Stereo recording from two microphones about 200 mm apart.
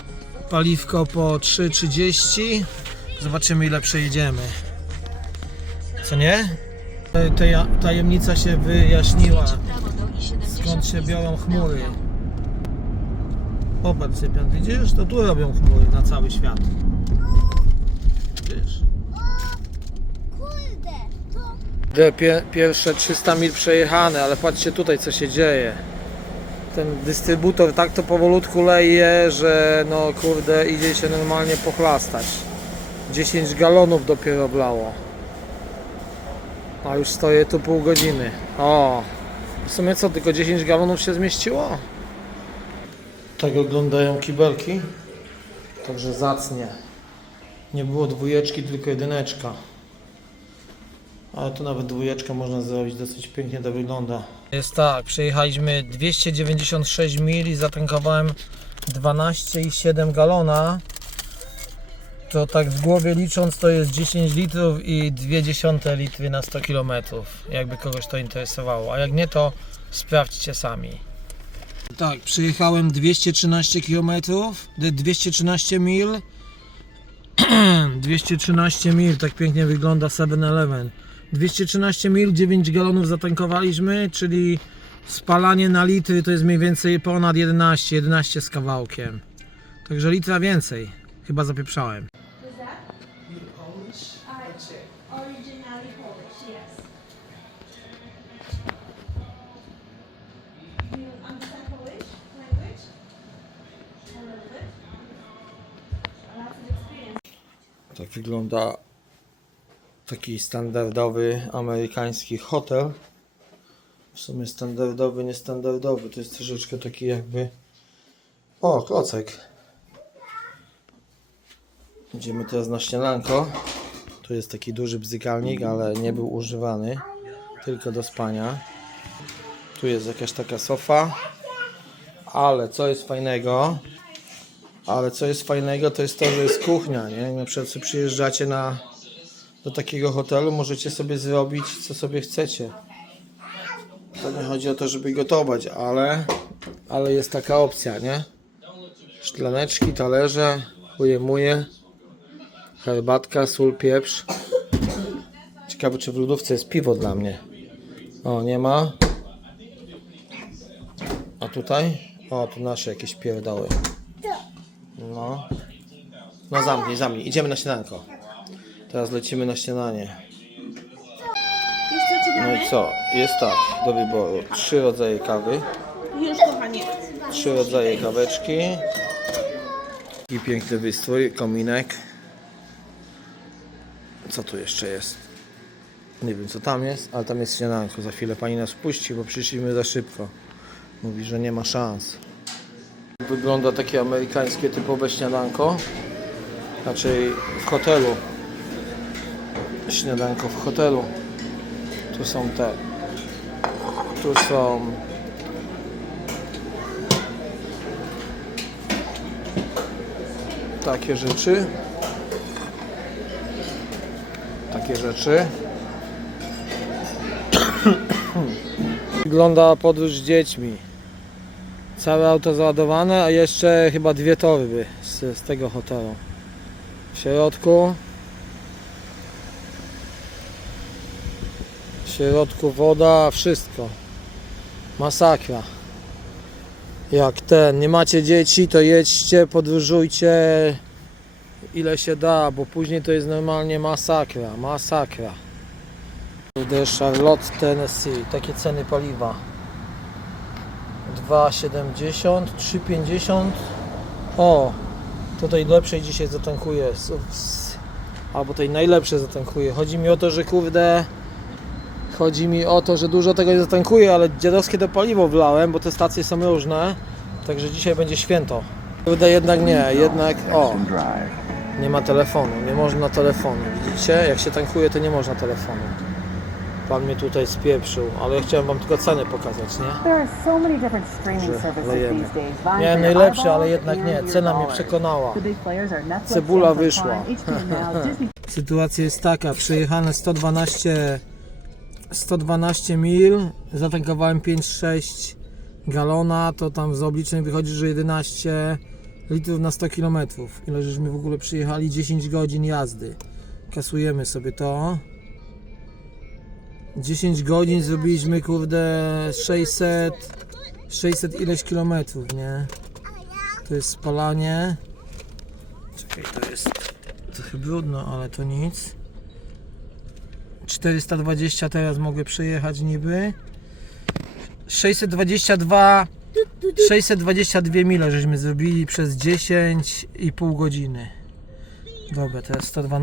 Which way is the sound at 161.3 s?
Centre (ahead or behind).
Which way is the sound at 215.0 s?
5° right (ahead or behind).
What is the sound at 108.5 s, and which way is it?
Speech, 5° right (ahead or behind).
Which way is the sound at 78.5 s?
5° right (ahead or behind).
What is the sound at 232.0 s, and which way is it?
Vehicle, centre (ahead or behind).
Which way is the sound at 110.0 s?
10° right (ahead or behind).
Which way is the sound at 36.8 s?
10° right (ahead or behind).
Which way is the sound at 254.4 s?
Centre (ahead or behind).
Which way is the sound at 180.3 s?
Centre (ahead or behind).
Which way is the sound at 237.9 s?
15° right (ahead or behind).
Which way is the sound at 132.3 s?
10° right (ahead or behind).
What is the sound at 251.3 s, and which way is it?
Speech, 5° right (ahead or behind).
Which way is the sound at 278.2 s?
5° right (ahead or behind).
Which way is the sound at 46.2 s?
15° right (ahead or behind).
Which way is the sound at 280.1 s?
30° right (ahead or behind).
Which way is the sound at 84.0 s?
Centre (ahead or behind).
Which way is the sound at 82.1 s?
15° right (ahead or behind).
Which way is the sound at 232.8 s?
5° right (ahead or behind).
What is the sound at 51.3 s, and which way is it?
A man's voice, centre (ahead or behind).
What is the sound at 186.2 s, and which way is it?
Speech, 10° right (ahead or behind).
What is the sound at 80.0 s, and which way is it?
Speech, 20° right (ahead or behind).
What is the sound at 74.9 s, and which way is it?
Speech, 5° left (ahead or behind).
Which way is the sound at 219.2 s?
5° right (ahead or behind).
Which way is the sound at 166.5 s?
5° right (ahead or behind).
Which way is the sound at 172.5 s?
5° right (ahead or behind).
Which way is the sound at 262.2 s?
20° right (ahead or behind).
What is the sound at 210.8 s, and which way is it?
Speech, 5° right (ahead or behind).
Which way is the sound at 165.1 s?
5° left (ahead or behind).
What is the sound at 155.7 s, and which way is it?
Speech, 5° right (ahead or behind).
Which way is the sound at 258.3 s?
10° right (ahead or behind).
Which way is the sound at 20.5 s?
35° right (ahead or behind).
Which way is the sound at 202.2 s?
5° right (ahead or behind).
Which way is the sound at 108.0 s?
5° right (ahead or behind).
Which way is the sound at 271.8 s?
10° right (ahead or behind).